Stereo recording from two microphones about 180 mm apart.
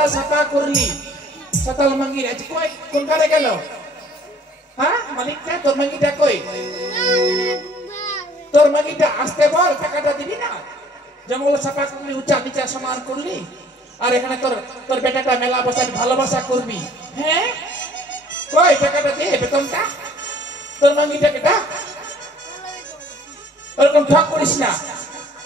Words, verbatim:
Sa Kurli sa Talmangin at koy kung kare kalo ha malik ka tor mangida koy tor mangida aste bol takada dibina jamol sapa Kurli ucap বিচার সমান করলি আর এখানে তোর তোর বেটাটা মেলা বসে ভালোবাসা করবি হ্যাঁ কই টাকাটা দে বেতনটা তোর মangida কেটা এরকম ঠক করিস না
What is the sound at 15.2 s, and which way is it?
A man's voice, 90° left.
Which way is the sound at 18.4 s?
90° left.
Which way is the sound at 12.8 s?
90° left.